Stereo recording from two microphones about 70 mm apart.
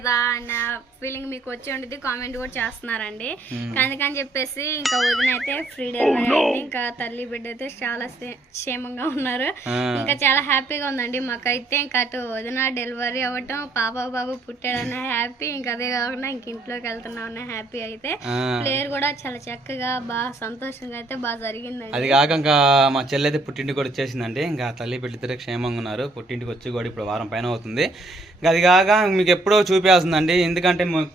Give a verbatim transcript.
అన్న ఫీలింగ్ మీకు వచ్చి ఉండేది, కామెంట్ కూడా చేస్తున్నారండి. అందుకని చెప్పేసి ఇంకా వదిన అయితే ఫ్రీ డెలివరీ అయింది, ఇంకా తల్లి బిడ్డ అయితే చాలా క్షేమంగా ఉన్నారు. ఇంకా చాలా హ్యాపీగా ఉందండి మాకైతే. ఇంకా అటు వదిన డెలివరీ అవ్వటం, పాప బాబు పుట్టాడన్న హ్యాపీ, ఇంకా అదే కాకుండా ఇంక ఇంట్లోకి వెళ్తున్నాం అన్న హ్యాపీ అయితే. ప్లేయర్ కూడా చాలా చక్కగా బాగా సంతోషంగా అయితే బాగా జరిగిందండి. అది కాక ఇంకా మా చెల్లి అయితే పుట్టింటికి కూడా వచ్చేసిందండి. ఇంకా తల్లి బిడ్డ క్షేమంగా ఉన్నారు. పుట్టింటికి వచ్చి కూడా ఇప్పుడు వారం పైన అవుతుంది. ఇంకా అది కాక మీకు ఎప్పుడో చూపించాల్సిందండి, ఎందుకంటే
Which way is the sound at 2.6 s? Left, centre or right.
Left.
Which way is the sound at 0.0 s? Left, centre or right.
Left.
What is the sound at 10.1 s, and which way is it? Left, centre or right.
A woman's voice, left.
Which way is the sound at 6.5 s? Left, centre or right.
Left.